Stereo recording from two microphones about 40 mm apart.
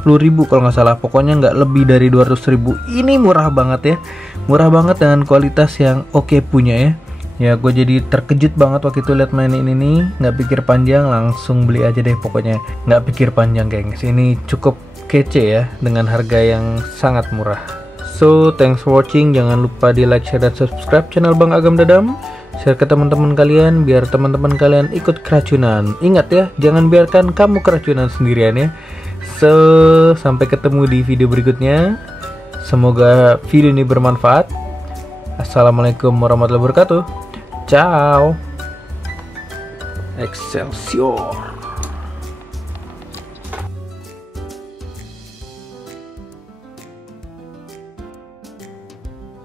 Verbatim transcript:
puluh ribu kalau nggak salah, pokoknya nggak lebih dari dua ratus ribu. Ini murah banget ya, murah banget dengan kualitas yang oke punya ya. Ya gue jadi terkejut banget waktu itu lihat main ini nih, nggak pikir panjang langsung beli aja deh pokoknya, nggak pikir panjang gengs. Ini cukup kece ya dengan harga yang sangat murah. So thanks for watching, jangan lupa di like, share, dan subscribe channel Bang Agam Dadam. Share ke teman-teman kalian biar teman-teman kalian ikut keracunan. Ingat ya, jangan biarkan kamu keracunan sendirian ya. So, sampai ketemu di video berikutnya. Semoga video ini bermanfaat. Assalamualaikum warahmatullahi wabarakatuh. Ciao. Excelsior.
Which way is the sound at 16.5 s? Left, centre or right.
Centre.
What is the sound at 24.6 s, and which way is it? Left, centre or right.
Speech, centre.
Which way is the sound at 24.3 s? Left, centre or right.
Right.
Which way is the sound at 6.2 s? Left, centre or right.
Centre.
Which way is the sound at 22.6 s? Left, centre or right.
Centre.